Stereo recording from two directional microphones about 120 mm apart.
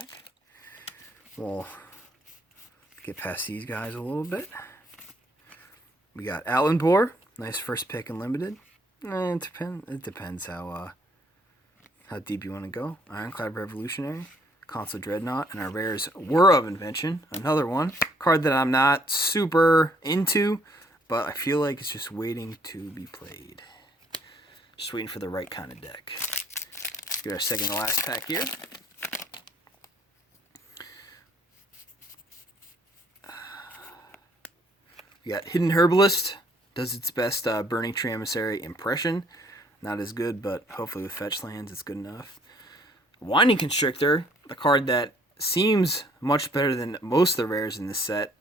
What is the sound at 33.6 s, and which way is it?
Gasp, 15° left (ahead or behind).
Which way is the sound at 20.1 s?
25° left (ahead or behind).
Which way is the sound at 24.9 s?
35° left (ahead or behind).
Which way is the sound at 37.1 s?
25° left (ahead or behind).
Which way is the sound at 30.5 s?
30° left (ahead or behind).